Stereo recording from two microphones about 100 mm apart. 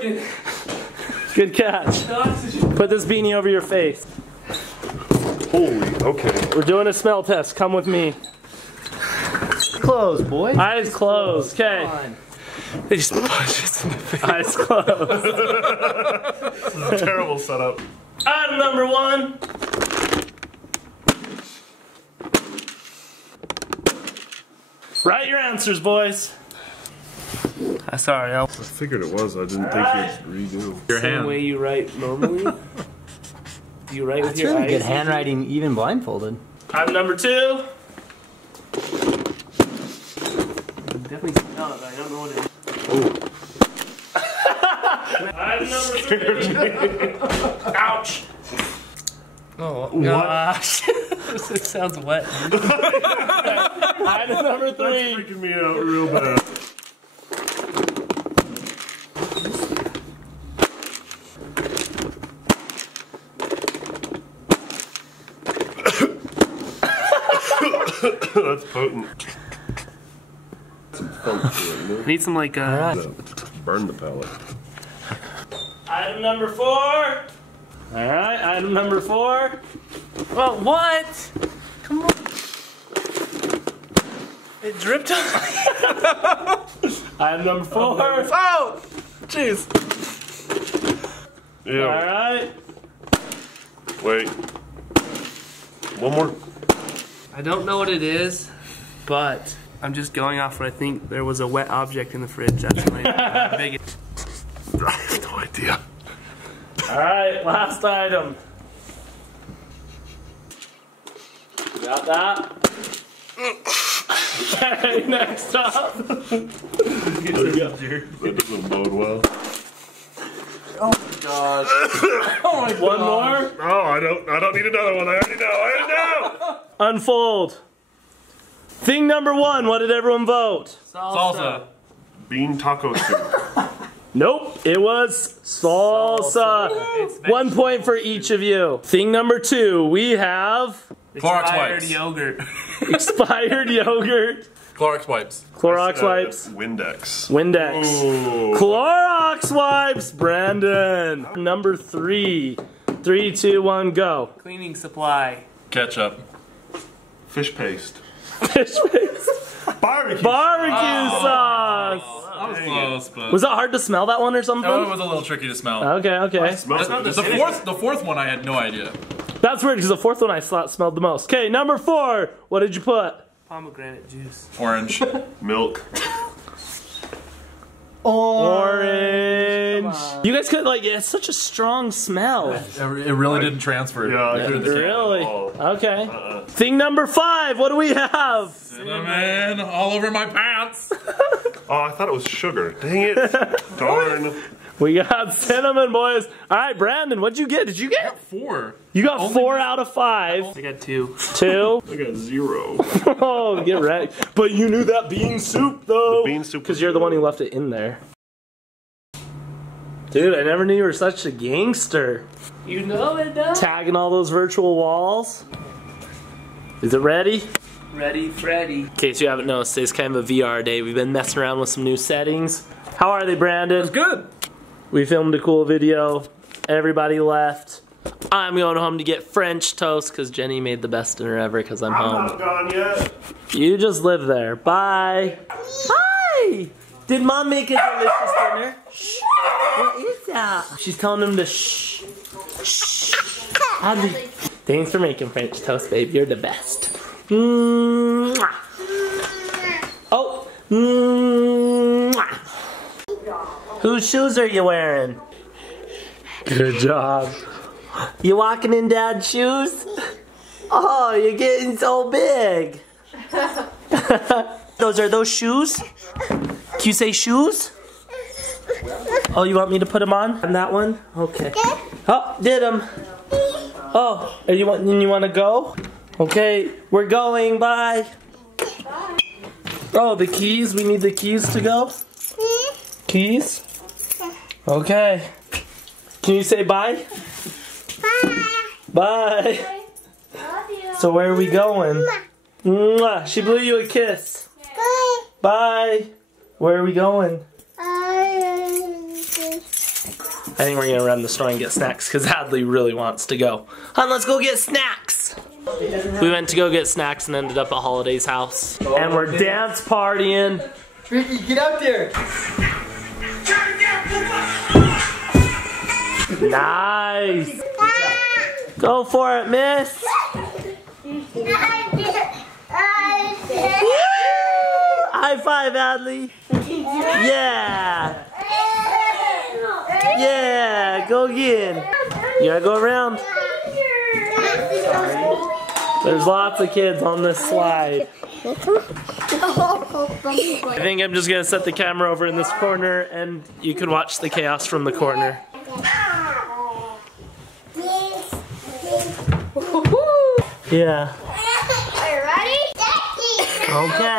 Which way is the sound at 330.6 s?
Centre (ahead or behind).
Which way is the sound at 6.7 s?
15° right (ahead or behind).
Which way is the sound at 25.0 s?
80° right.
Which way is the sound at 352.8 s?
45° right (ahead or behind).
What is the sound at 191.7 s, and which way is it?
Speech, 10° left (ahead or behind).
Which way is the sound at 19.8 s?
25° right (ahead or behind).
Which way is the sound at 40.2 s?
70° right (ahead or behind).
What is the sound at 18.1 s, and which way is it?
Speech, 10° right (ahead or behind).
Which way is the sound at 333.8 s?
50° right (ahead or behind).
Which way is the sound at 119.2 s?
65° right (ahead or behind).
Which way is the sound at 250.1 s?
45° right (ahead or behind).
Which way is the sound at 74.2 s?
10° left (ahead or behind).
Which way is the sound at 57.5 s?
55° right (ahead or behind).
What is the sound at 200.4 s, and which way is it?
Speech, 10° left (ahead or behind).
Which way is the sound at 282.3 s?
20° left (ahead or behind).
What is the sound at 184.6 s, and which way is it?
Speech, 50° right (ahead or behind).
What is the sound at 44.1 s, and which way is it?
Chuckle, 45° right (ahead or behind).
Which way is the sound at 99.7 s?
15° left (ahead or behind).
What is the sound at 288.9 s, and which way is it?
Speech, 5° right (ahead or behind).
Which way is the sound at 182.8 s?
35° left (ahead or behind).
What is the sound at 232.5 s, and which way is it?
Speech, 20° right (ahead or behind).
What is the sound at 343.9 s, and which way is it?
A man's voice, 5° right (ahead or behind).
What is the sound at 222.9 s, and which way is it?
Speech, 10° right (ahead or behind).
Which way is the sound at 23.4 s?
35° right (ahead or behind).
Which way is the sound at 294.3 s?
Centre (ahead or behind).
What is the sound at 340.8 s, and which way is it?
A man's voice, 5° right (ahead or behind).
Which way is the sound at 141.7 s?
25° right (ahead or behind).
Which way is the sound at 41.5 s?
5° right (ahead or behind).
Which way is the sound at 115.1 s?
60° right (ahead or behind).